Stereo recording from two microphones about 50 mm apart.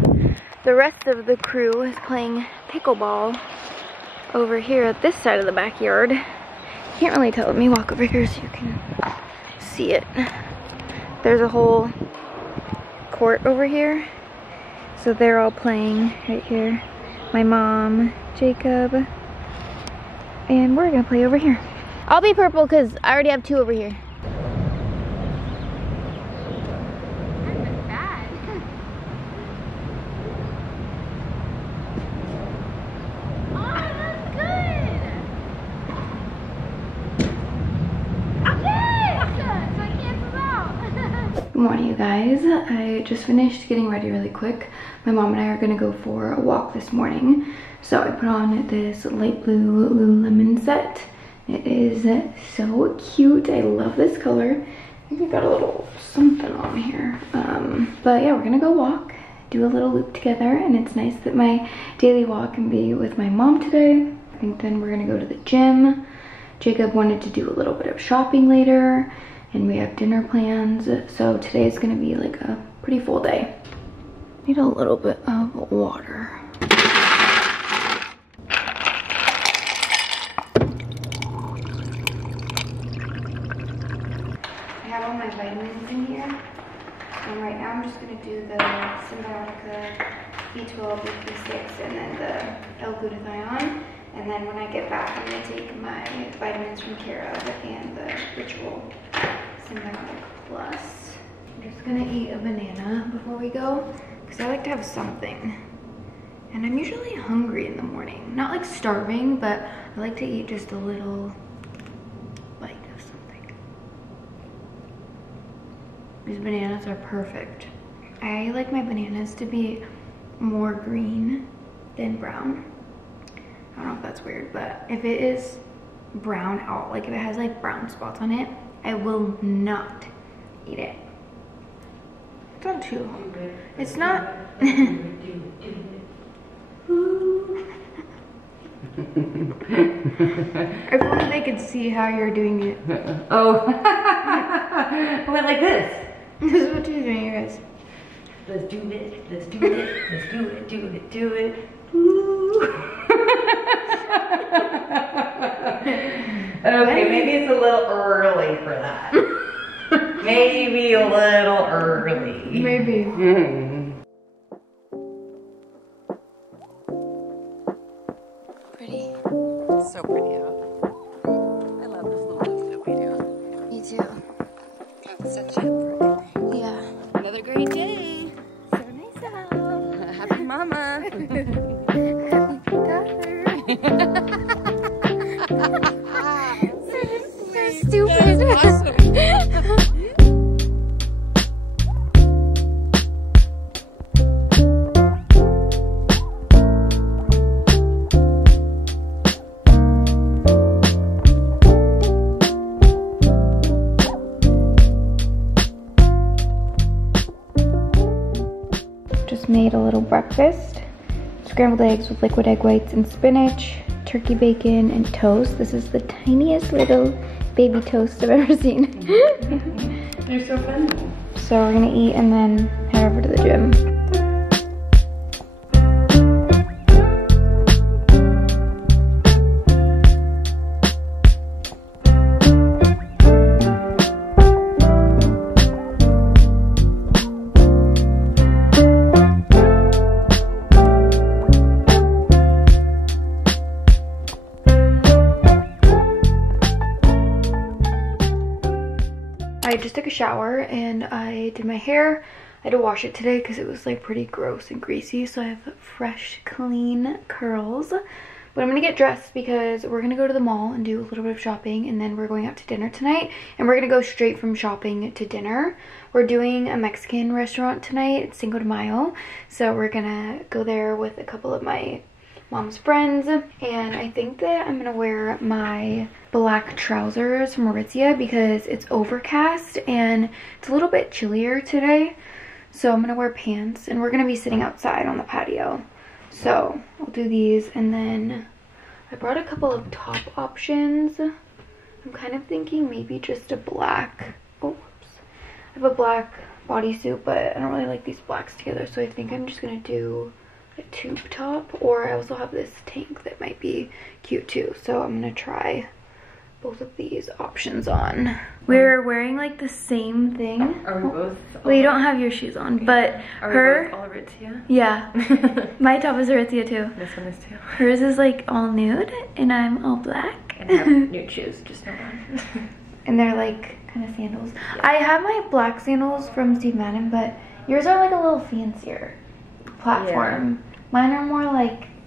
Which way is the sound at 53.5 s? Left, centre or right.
Left.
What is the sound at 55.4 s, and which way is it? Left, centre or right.
A woman's voice, right.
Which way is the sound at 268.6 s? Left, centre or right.
Centre.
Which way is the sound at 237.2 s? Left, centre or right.
Left.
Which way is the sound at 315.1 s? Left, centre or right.
Left.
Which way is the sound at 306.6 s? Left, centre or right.
Right.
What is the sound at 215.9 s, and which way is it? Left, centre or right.
Speech, left.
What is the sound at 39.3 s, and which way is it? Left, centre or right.
Vehicle, right.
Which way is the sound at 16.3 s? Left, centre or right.
Right.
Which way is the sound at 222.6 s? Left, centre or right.
Left.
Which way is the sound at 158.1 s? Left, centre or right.
Centre.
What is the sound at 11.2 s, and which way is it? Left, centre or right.
Speech, right.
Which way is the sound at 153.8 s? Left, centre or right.
Right.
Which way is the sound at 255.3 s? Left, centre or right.
Centre.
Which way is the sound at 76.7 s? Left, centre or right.
Centre.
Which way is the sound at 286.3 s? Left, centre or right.
Centre.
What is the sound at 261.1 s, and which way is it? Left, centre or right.
Speech, centre.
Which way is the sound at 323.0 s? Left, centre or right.
Centre.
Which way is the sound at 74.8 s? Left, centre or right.
Centre.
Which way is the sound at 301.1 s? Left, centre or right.
Right.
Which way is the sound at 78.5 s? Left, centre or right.
Left.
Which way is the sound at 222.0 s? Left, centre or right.
Right.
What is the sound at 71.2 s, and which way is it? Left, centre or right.
Speech, right.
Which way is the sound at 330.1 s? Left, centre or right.
Left.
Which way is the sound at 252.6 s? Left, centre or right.
Centre.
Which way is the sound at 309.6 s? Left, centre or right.
Left.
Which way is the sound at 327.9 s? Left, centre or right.
Left.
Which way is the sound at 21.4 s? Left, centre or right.
Right.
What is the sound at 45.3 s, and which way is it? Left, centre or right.
Speech, centre.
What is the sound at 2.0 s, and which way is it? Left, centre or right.
Speech, right.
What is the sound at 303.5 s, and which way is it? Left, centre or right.
Speech, centre.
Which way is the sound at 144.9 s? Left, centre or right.
Right.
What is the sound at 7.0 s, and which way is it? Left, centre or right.
Speech, left.